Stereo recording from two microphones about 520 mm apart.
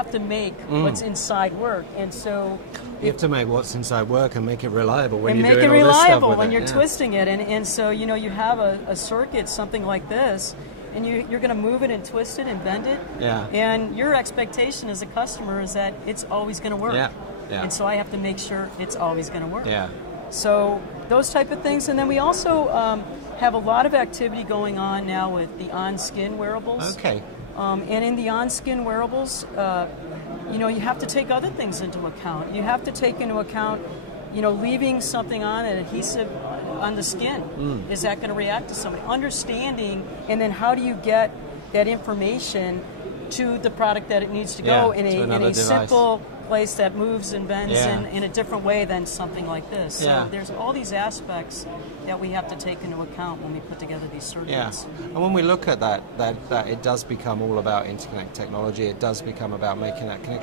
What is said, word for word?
have to make mm. what's inside work, and so you have to make what's inside work and make it reliable when you're doing all this stuff with it. And make it reliable when you're yeah. twisting it, and and so you know you have a, a circuit, something like this, and you you're going to move it and twist it and bend it. Yeah. And your expectation as a customer is that it's always going to work. Yeah. Yeah. And so I have to make sure it's always going to work. Yeah. So those type of things, and then we also um, have a lot of activity going on now with the on-skin wearables. Okay. Um, and in the on-skin wearables, uh, you know, you have to take other things into account. You have to take into account, you know, leaving something on, an adhesive on the skin. Mm. Is that going to react to somebody? Understanding, and then how do you get that information to the product that it needs to go yeah, in a, in a simple place that moves and bends yeah. in, in a different way than something like this. So yeah. there's all these aspects that we have to take into account when we put together these circuits. Yeah. And when we look at that, that, that it does become all about interconnect technology. It does become about making that connection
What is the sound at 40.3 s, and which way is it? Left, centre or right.
Speech, left.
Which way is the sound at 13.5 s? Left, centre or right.
Left.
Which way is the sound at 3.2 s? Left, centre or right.
Right.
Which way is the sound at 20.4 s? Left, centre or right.
Left.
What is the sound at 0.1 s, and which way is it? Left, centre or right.
A woman's voice, left.